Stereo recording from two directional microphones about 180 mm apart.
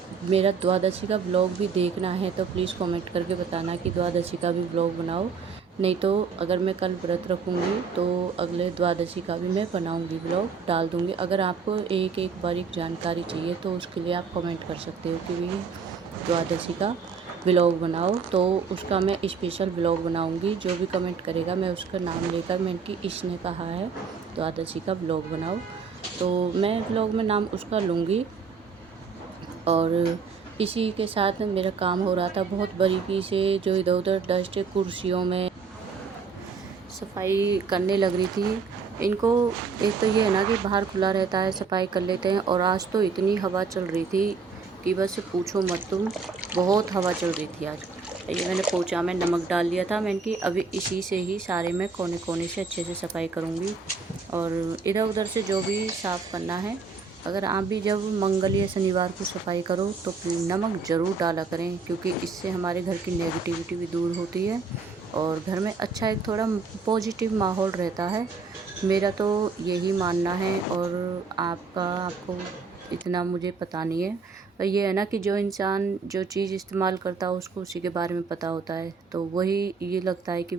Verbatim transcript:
मेरा द्वादशी का ब्लॉग भी देखना है तो प्लीज़ कमेंट करके बताना कि द्वादशी का भी ब्लॉग बनाओ, नहीं तो अगर मैं कल व्रत रखूँगी तो अगले द्वादशी का भी मैं बनाऊँगी, ब्लॉग डाल दूँगी। अगर आपको एक एक बारीक जानकारी चाहिए तो उसके लिए आप कमेंट कर सकते हो कि भी द्वादशी का ब्लॉग बनाओ, तो उसका मैं स्पेशल ब्लॉग बनाऊँगी। जो भी कमेंट करेगा मैं उसका नाम लेकर, मैंने कि इसने कहा है द्वादशी का ब्लॉग बनाओ, तो मैं ब्लॉग में नाम उसका लूँगी। और इसी के साथ मेरा काम हो रहा था बहुत बारीकी से, जो इधर उधर डस्ट कुर्सियों में सफाई करने लग रही थी। इनको एक तो ये है ना कि बाहर खुला रहता है, सफाई कर लेते हैं, और आज तो इतनी हवा चल रही थी कि बस पूछो मत तुम, बहुत हवा चल रही थी आज। ये मैंने पोछा में नमक डाल लिया था, मैंने कि अभी इसी से ही सारे मैं कोने कोने से अच्छे से सफाई करूँगी। और इधर उधर से जो भी साफ़ करना है, अगर आप भी जब मंगल या शनिवार को सफाई करो तो नमक ज़रूर डाला करें, क्योंकि इससे हमारे घर की नेगेटिविटी भी दूर होती है और घर में अच्छा एक थोड़ा पॉजिटिव माहौल रहता है। मेरा तो यही मानना है, और आपका आपको इतना मुझे पता नहीं है। पर ये है ना कि जो इंसान जो चीज़ इस्तेमाल करता है उसको उसी के बारे में पता होता है, तो वही ये लगता है कि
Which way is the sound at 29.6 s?
35° right (ahead or behind).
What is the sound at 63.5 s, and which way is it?
Speech, 60° right (ahead or behind).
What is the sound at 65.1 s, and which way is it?
Speech, 25° right (ahead or behind).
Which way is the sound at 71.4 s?
25° right (ahead or behind).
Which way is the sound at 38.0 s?
25° right (ahead or behind).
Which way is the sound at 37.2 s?
20° left (ahead or behind).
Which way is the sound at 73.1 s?
20° right (ahead or behind).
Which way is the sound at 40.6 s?
25° right (ahead or behind).